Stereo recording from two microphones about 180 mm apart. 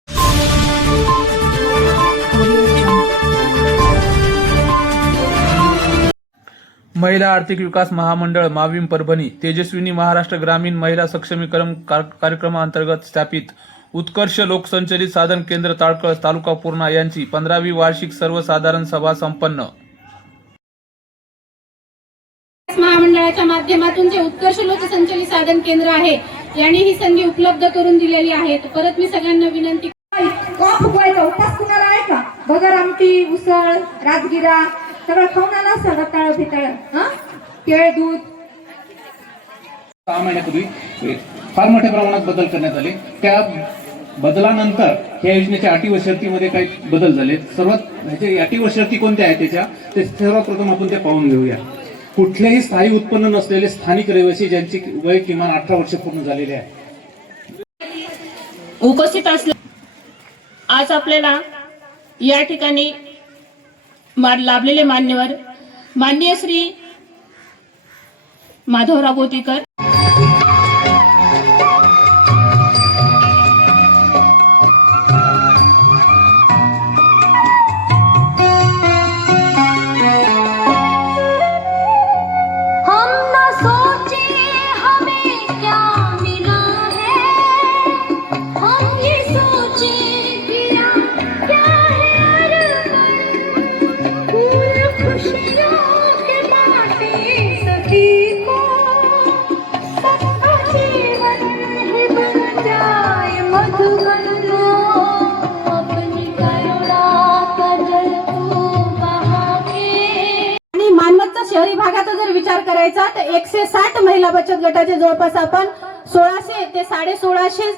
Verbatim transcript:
महिला आर्थिक विकास महामंडळ माविम परभणी तेजस्विनी महाराष्ट्र ग्रामीण महिला सक्षमीकरण कार्यक्रमांतर्गत स्थापित उत्कर्ष लोकसंचलित साधन केंद्र ताळकळ तालुका पूर्णा यांची पंधरावी वार्षिक सर्वसाधारण सभा संपन्न. महामंडळाच्या माध्यमातून जे उत्कर्ष लोकसंचलित साधन केंद्र आहे यांनी ही संधी उपलब्ध करून दिलेली आहे. परत मी सगळ्यांना विनंती का फुगवायचा उपास कुणाला आहे का? बगर आमटी उसळ राजगिरा सगळं खाऊन आला असं रताळ भिताळ हा केळ दूध. सहा महिन्यापूर्वी फार मोठ्या प्रमाणात बदल करण्यात आले. त्या बदलानंतर या योजनेच्या अटी व शर्तीमध्ये काही बदल झाले. सर्वात ह्याचे अटी व शर्ती कोणत्या आहेत त्याच्या ते सर्वप्रथम आपण ते पाहून घेऊया. कुठलेही स्थायी उत्पन्न नसलेले स्थानिक रहिवासी ज्यांची वय किमान अठरा वर्ष पूर्ण झालेले आहे उपस्थित असले. आज आपल्याला या ठिकाणी लाभलेले मान्यवर माननीय श्री माधवराव बोतीकर शहरी भागाचा जर विचार करायचा तर एकशे साठ महिला बचत गटाचे जवळपास आपण सोळाशे ते साडे सोळाशे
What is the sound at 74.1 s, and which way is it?
Music, 70° left (ahead or behind).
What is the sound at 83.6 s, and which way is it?
Music, 15° left (ahead or behind).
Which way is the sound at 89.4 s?
30° left (ahead or behind).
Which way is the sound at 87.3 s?
15° left (ahead or behind).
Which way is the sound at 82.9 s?
5° right (ahead or behind).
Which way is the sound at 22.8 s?
30° left (ahead or behind).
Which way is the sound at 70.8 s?
60° left (ahead or behind).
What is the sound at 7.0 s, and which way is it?
A man's voice, 15° right (ahead or behind).